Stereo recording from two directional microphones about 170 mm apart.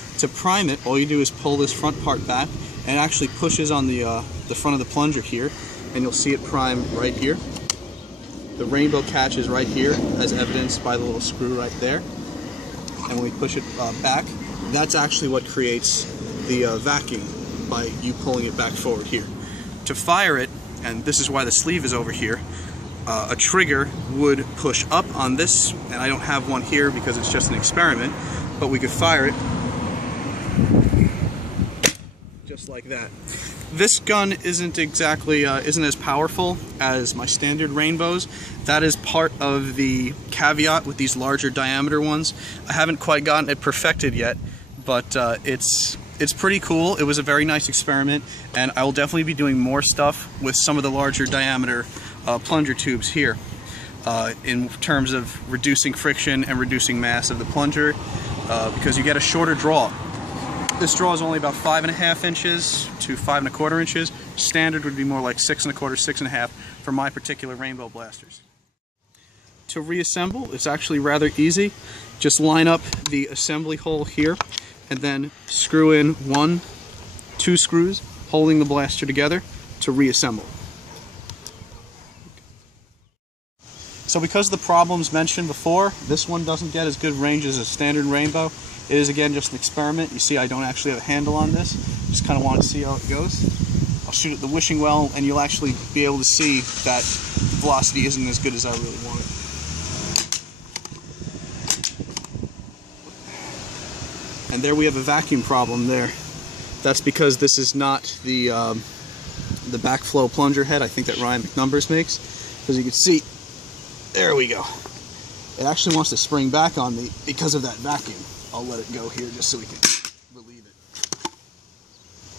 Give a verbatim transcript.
To prime it, all you do is pull this front part back, and it actually pushes on the, uh, the front of the plunger here, and you'll see it prime right here. The rainbow catch is right here, as evidenced by the little screw right there. And when we push it uh, back, that's actually what creates the uh, vacuum by you pulling it back forward here. To fire it, and this is why the sleeve is over here, uh, a trigger would push up on this, and I don't have one here because it's just an experiment, but we could fire it just like that. This gun isn't exactly uh, isn't as powerful as my standard rainbows. That is part of the caveat with these larger diameter ones. I haven't quite gotten it perfected yet, but uh, it's it's pretty cool. It was a very nice experiment, and I will definitely be doing more stuff with some of the larger diameter uh, plunger tubes here uh, in terms of reducing friction and reducing mass of the plunger, uh, because you get a shorter draw. This draw is only about five and a half inches to five and a quarter inches. Standard would be more like six and a quarter, six and a half for my particular rainbow blasters. To reassemble, it's actually rather easy. Just line up the assembly hole here and then screw in one, two screws, holding the blaster together to reassemble. So because of the problems mentioned before, this one doesn't get as good range as a standard rainbow. It is, again, just an experiment. You see I don't actually have a handle on this. Just kind of want to see how it goes. I'll shoot at the wishing well, and you'll actually be able to see that the velocity isn't as good as I really want it. And there we have a vacuum problem there. That's because this is not the, um, the backflow plunger head I think that Ryan McNumbers makes. Because you can see, there we go. It actually wants to spring back on me because of that vacuum. I'll let it go here just so we can relieve it.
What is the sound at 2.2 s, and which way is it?
Speech, 40° right (ahead or behind).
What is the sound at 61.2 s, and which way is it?
Speech, 25° right (ahead or behind).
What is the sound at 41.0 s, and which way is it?
Speech, 5° left (ahead or behind).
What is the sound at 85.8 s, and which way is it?
Speech, 15° right (ahead or behind).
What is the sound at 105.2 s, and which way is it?
Speech, 25° right (ahead or behind).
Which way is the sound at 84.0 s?
55° right (ahead or behind).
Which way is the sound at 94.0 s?
55° right (ahead or behind).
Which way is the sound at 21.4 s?
15° right (ahead or behind).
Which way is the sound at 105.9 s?
40° right (ahead or behind).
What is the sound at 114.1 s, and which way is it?
Speech, 35° right (ahead or behind).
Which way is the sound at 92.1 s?
50° right (ahead or behind).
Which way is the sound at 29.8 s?
50° left (ahead or behind).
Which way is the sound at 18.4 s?
40° right (ahead or behind).